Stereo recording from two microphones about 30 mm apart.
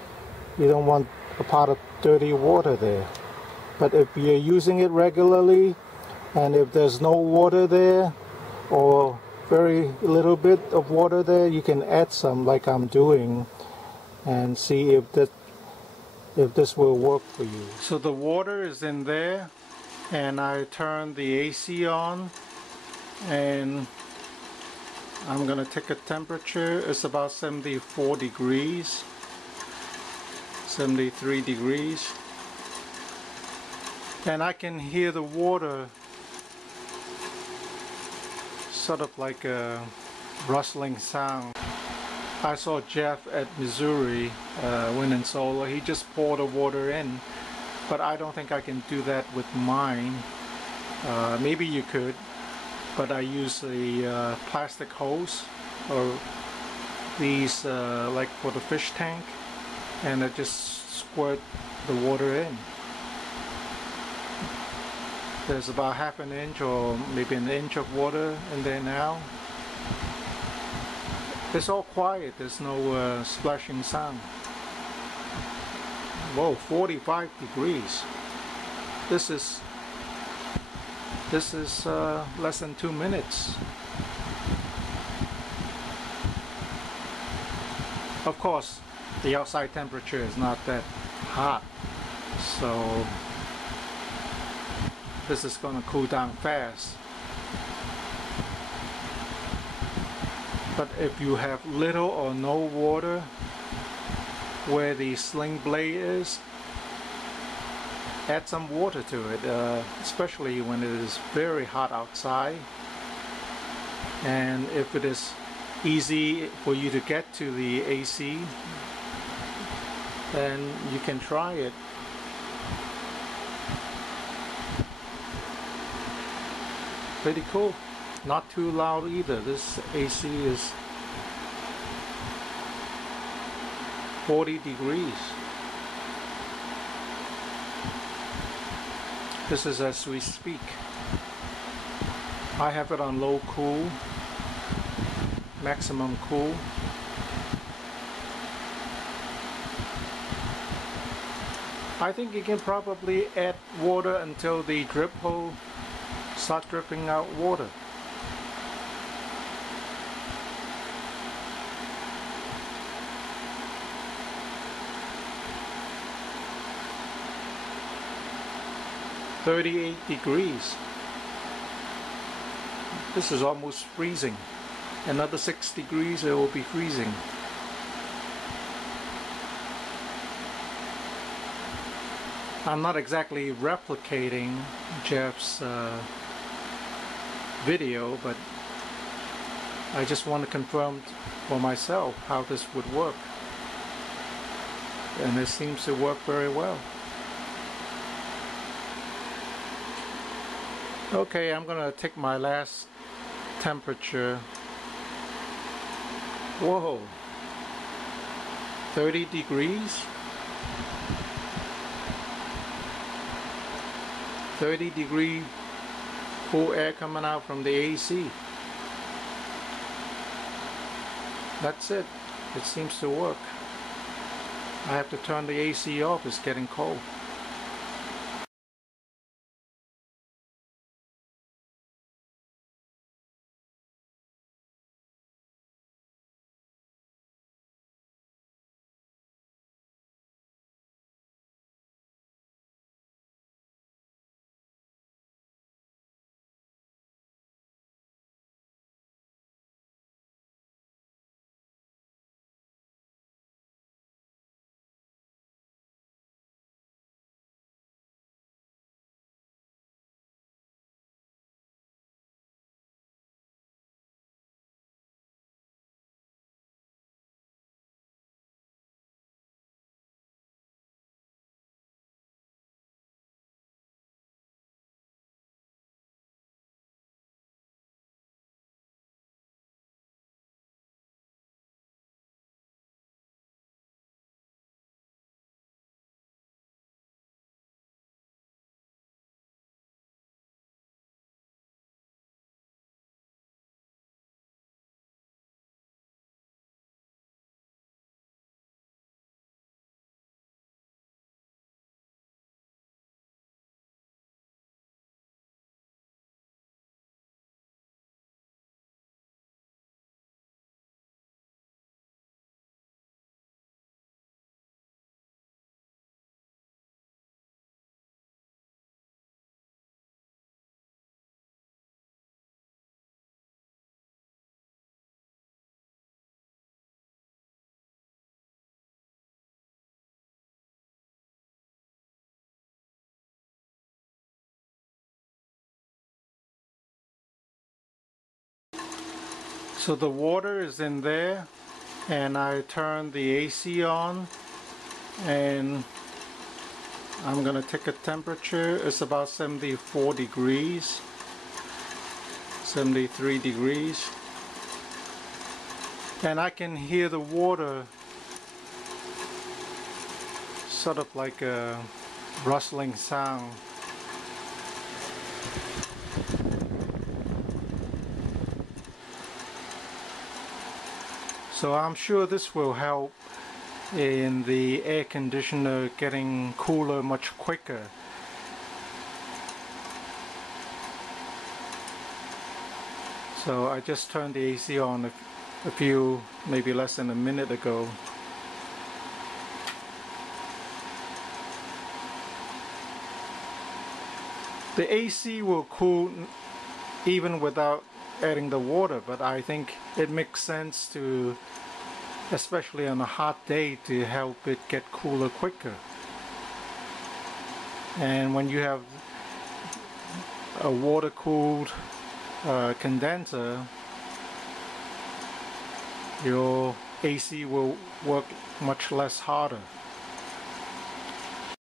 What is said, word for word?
You don't want a pot of dirty water there. But if you're using it regularly, and if there's no water there, or very little bit of water there, you can add some like I'm doing, and see if that if this will work for you. So the water is in there, and I turn the A C on, and I'm gonna take a temperature. It's about seventy-four degrees, seventy-three degrees, and I can hear the water sort of like a rustling sound. I saw Jeff at Missouri uh, Wind and Solar. He just poured the water in, but I don't think I can do that with mine. Uh, maybe you could, but I use a uh, plastic hose, or these uh, like for the fish tank, and I just squirt the water in. There's about half an inch or maybe an inch of water in there now. It's all quiet, there's no uh, splashing sound. Whoa, forty-five degrees. This is this is uh, less than two minutes. Of course, the outside temperature is not that hot, so this is going to cool down fast. But if you have little or no water where the sling blade is, add some water to it, uh, especially when it is very hot outside. And if it is easy for you to get to the A C, then you can try it. Pretty cool. Not too loud either. This A C is forty degrees. This is as we speak. I have it on low cool, maximum cool. I think you can probably add water until the drip hole starts dripping out water. thirty-eight degrees. This is almost freezing. Another six degrees, it will be freezing. I'm not exactly replicating Jeff's uh, video, but I just want to confirm for myself how this would work. And it seems to work very well. Okay, I'm gonna take my last temperature. Whoa, thirty degrees? thirty degree cool air coming out from the A C. That's it. It seems to work. I have to turn the A C off. It's getting cold. So the water is in there, and I turn the A C on, and I'm gonna take a temperature. It's about seventy-four degrees, seventy-three degrees, and I can hear the water sort of like a rustling sound. So I'm sure this will help in the air conditioner getting cooler much quicker. So I just turned the A C on a, a few, maybe less than a minute ago. The A C will cool even without adding the water, but I think it makes sense to, especially on a hot day, to help it get cooler quicker. And when you have a water-cooled uh, condenser, your A C will work much less harder.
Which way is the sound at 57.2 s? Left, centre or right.
Centre.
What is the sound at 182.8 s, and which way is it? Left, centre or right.
Speech, right.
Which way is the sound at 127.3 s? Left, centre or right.
Centre.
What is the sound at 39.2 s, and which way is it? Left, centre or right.
Speech, centre.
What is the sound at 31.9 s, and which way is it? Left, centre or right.
Speech, right.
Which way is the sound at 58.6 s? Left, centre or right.
Centre.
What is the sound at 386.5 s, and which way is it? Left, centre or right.
Speech, right.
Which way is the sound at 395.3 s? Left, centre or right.
Right.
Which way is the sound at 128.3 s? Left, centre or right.
Right.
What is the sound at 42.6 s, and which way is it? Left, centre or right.
Speech, centre.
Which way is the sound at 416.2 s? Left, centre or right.
Centre.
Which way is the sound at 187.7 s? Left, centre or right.
Centre.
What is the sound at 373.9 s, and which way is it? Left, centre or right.
Speech, right.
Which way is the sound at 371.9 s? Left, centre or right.
Right.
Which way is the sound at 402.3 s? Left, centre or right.
Centre.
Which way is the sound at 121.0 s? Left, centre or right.
Right.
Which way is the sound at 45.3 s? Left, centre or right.
Centre.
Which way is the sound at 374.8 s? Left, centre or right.
Right.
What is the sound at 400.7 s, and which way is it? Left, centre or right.
Speech, right.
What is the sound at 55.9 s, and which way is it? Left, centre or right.
Speech, centre.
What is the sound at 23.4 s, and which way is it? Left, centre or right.
Insect, centre.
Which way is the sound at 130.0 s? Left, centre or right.
Right.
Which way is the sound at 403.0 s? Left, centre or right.
Right.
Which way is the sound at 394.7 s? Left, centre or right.
Right.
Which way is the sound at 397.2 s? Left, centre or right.
Centre.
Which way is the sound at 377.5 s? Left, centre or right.
Centre.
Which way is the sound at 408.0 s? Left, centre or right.
Right.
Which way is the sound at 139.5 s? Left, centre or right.
Right.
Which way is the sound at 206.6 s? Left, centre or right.
Centre.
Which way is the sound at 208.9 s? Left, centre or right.
Centre.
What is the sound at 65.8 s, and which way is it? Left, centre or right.
Speech, centre.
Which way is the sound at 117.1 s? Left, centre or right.
Centre.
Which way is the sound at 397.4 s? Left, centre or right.
Right.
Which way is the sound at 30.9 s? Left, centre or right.
Centre.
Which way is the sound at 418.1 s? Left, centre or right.
Centre.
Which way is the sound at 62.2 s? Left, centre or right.
Centre.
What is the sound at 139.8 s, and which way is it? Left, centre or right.
Speech, right.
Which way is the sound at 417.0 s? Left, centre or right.
Right.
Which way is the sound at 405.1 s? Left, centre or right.
Centre.